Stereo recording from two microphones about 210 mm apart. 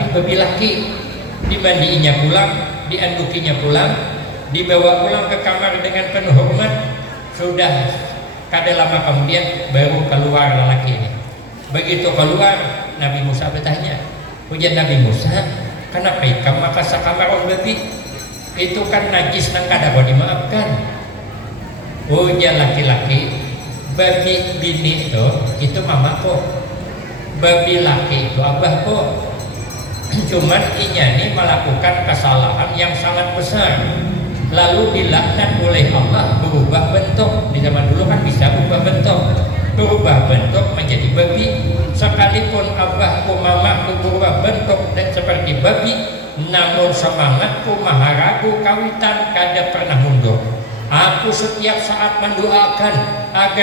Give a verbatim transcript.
Babi laki dimandiinya pulang, diandukinya pulang, dibawa pulang ke kamar dengan penuh hormat. Sudah kada lama kemudian baru keluar lelaki ini. Begitu keluar, Nabi Musa bertanya, ujar Nabi Musa, kenapa ikam maka sakamar on babi? Itu kan najis nang kada boleh dimaafkan. Ujar laki-laki, babi bini itu itu mamaku, babi laki itu abahku. Cuman inya ini melakukan kesalahan yang sangat besar, lalu dilaknat oleh Allah, berubah bentuk. Di zaman dulu kan bisa berubah bentuk, berubah bentuk menjadi babi. Sekalipun abahku mamaku berubah bentuk dan seperti babi, namun semangatku maharagu kawitan kada pernah mundur. Aku setiap saat mendoakan agar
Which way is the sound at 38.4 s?
55° left (ahead or behind).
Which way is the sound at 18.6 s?
55° left (ahead or behind).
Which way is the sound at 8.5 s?
55° left (ahead or behind).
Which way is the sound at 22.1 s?
55° left (ahead or behind).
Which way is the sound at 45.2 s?
55° left (ahead or behind).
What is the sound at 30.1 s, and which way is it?
A man's voice, 55° left (ahead or behind).